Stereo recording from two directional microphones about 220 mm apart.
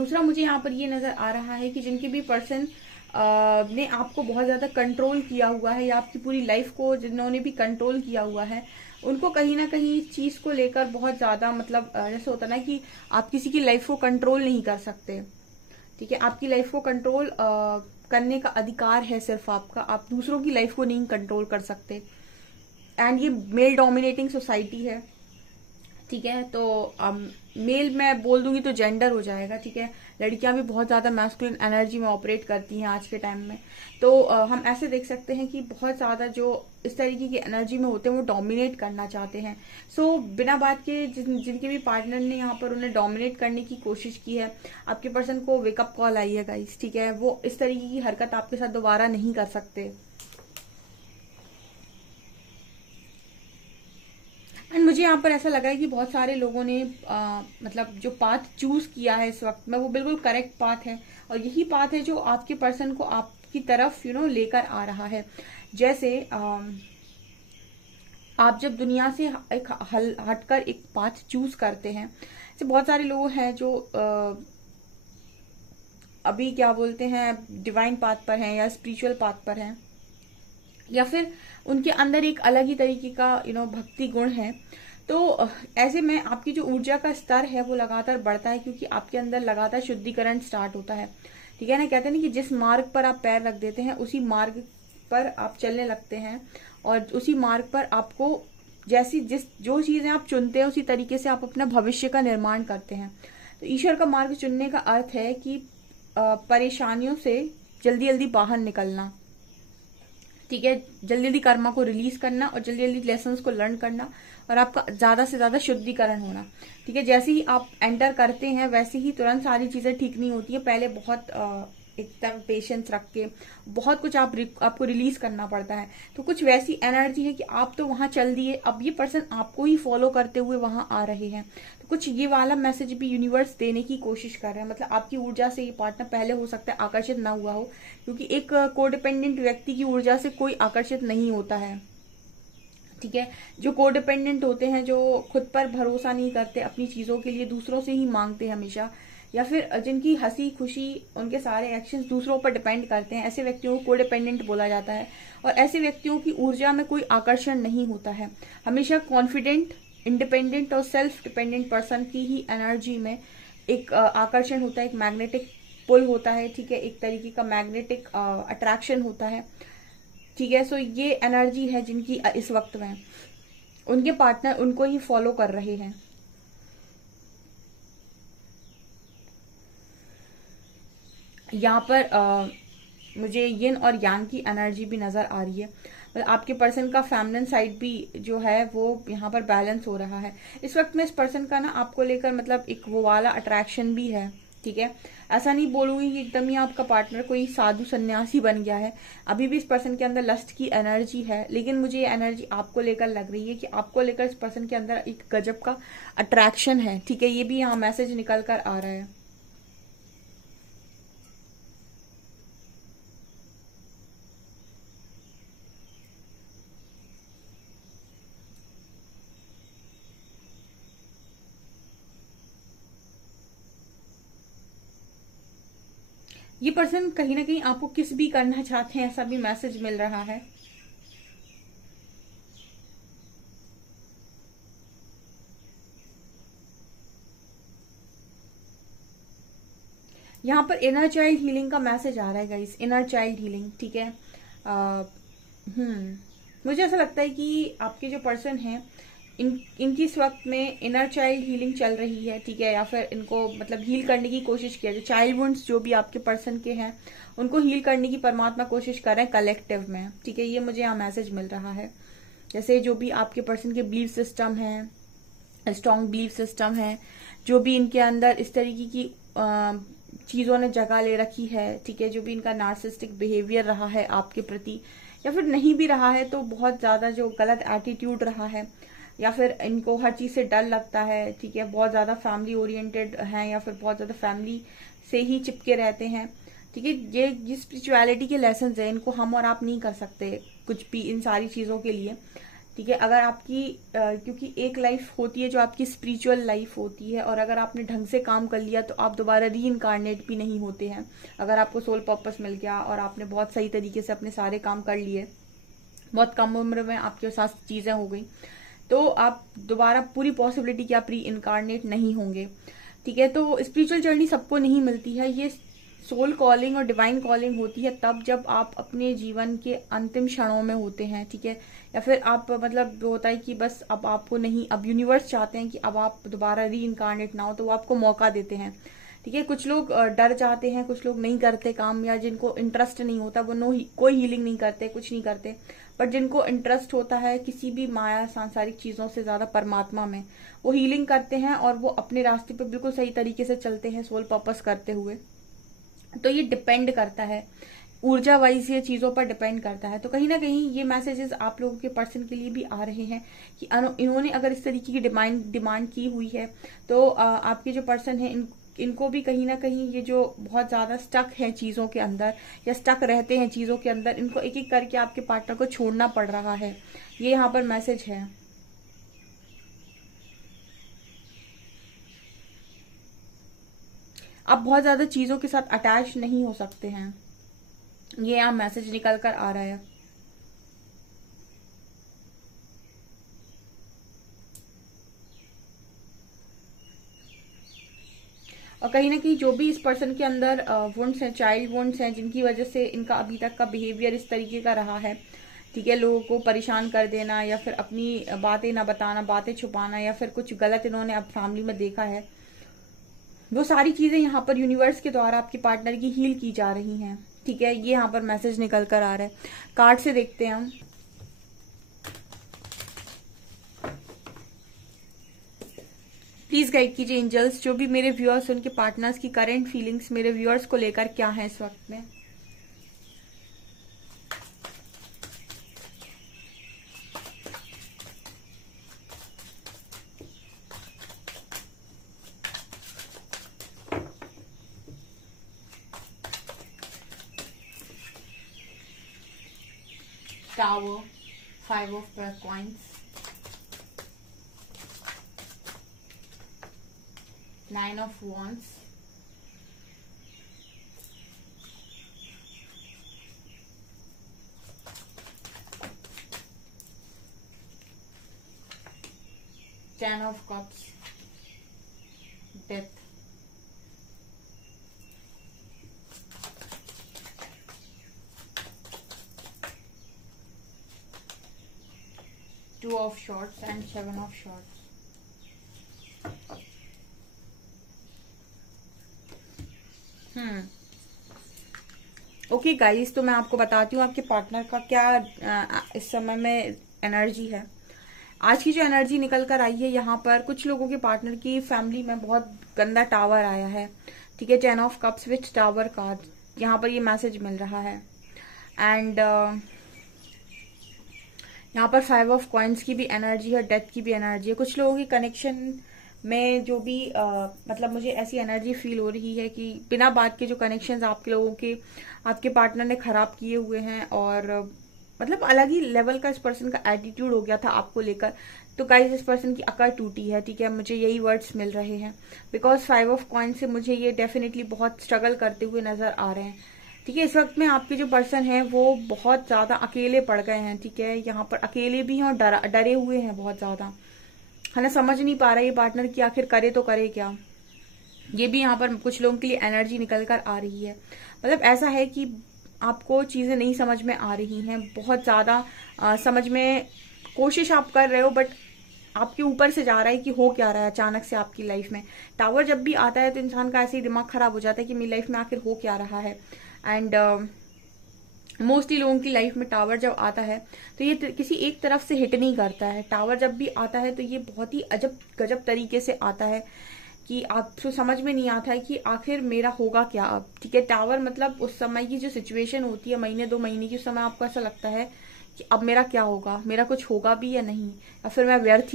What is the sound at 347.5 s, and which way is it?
A woman's voice, 45° right (ahead or behind).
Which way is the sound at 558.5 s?
45° right (ahead or behind).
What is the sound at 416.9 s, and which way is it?
Speech, 45° right (ahead or behind).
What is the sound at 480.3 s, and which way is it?
Cricket, 45° right (ahead or behind).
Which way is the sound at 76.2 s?
45° right (ahead or behind).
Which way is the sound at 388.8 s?
45° right (ahead or behind).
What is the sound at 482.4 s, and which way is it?
Speech, 45° right (ahead or behind).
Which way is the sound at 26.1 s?
40° right (ahead or behind).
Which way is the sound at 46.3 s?
40° right (ahead or behind).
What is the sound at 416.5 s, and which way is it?
A woman's voice, 50° right (ahead or behind).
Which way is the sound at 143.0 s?
45° right (ahead or behind).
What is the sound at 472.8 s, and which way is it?
Speech, 35° right (ahead or behind).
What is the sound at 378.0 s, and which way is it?
Speech, 45° right (ahead or behind).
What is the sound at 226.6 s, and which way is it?
A woman's voice, 45° right (ahead or behind).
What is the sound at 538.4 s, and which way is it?
Speech, 40° right (ahead or behind).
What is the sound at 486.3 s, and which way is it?
A woman's voice, 40° right (ahead or behind).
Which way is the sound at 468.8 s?
20° right (ahead or behind).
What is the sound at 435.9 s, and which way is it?
Clip-clop, 15° right (ahead or behind).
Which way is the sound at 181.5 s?
45° right (ahead or behind).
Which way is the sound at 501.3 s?
45° right (ahead or behind).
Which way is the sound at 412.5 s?
20° right (ahead or behind).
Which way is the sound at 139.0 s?
45° right (ahead or behind).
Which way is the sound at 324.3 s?
45° right (ahead or behind).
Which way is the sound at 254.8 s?
45° right (ahead or behind).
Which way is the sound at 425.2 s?
20° right (ahead or behind).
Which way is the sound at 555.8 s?
40° right (ahead or behind).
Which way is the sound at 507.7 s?
35° right (ahead or behind).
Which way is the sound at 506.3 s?
40° right (ahead or behind).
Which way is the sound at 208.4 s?
40° right (ahead or behind).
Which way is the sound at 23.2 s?
45° right (ahead or behind).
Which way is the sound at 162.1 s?
45° right (ahead or behind).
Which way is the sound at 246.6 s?
45° right (ahead or behind).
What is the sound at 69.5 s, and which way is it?
A woman's voice, 45° right (ahead or behind).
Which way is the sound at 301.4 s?
45° right (ahead or behind).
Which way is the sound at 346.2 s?
45° right (ahead or behind).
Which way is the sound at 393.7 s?
40° right (ahead or behind).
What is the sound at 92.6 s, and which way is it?
Speech, 45° right (ahead or behind).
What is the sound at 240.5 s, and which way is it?
Speech, 45° right (ahead or behind).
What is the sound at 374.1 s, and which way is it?
Speech, 45° right (ahead or behind).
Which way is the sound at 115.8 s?
40° right (ahead or behind).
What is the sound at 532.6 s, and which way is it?
Speech, 40° right (ahead or behind).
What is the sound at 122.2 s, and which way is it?
Speech, 40° right (ahead or behind).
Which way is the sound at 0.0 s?
45° right (ahead or behind).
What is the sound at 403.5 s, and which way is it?
A woman's voice, 45° right (ahead or behind).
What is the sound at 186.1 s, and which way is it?
A woman's voice, 45° right (ahead or behind).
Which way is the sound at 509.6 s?
40° right (ahead or behind).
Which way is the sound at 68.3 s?
45° right (ahead or behind).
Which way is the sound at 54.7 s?
45° right (ahead or behind).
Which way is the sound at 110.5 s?
45° right (ahead or behind).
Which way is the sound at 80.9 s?
45° right (ahead or behind).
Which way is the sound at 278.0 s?
45° right (ahead or behind).